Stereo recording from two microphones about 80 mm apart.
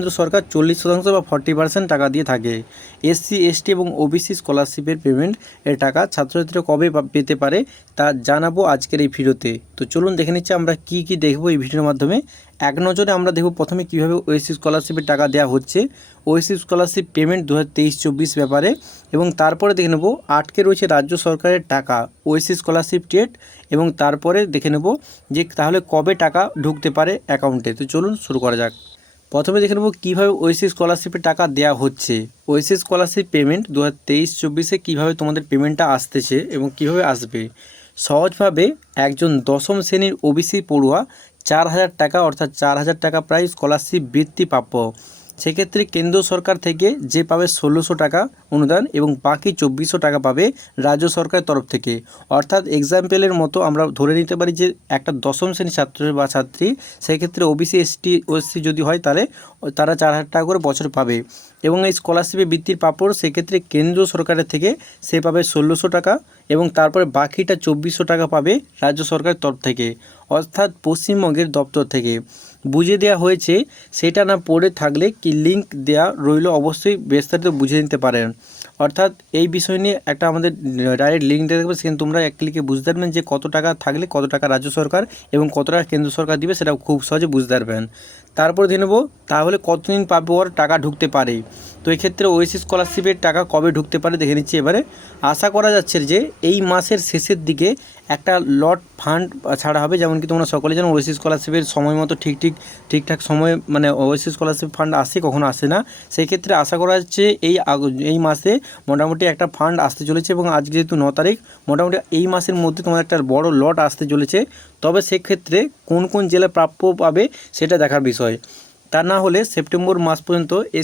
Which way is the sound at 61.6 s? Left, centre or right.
Left.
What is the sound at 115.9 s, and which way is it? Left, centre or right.
Speech, left.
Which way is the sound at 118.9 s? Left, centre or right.
Left.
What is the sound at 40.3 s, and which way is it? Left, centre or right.
Speech, left.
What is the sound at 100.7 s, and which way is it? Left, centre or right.
Speech, centre.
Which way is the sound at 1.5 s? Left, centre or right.
Left.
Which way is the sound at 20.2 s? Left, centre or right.
Left.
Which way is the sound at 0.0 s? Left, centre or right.
Left.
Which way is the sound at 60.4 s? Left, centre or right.
Left.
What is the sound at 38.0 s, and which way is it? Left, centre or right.
Speech, left.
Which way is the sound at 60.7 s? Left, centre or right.
Left.